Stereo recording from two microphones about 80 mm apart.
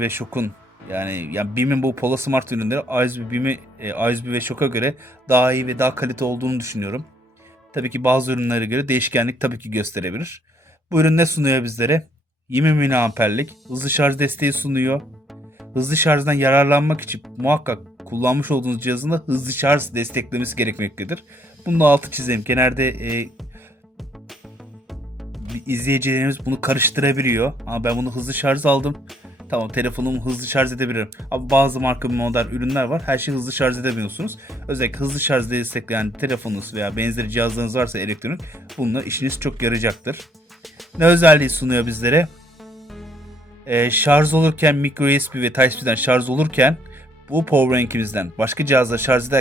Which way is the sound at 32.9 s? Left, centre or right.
Right.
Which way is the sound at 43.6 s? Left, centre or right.
Right.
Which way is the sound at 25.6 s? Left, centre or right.
Right.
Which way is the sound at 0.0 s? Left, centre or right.
Right.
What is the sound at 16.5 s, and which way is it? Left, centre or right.
Speech, right.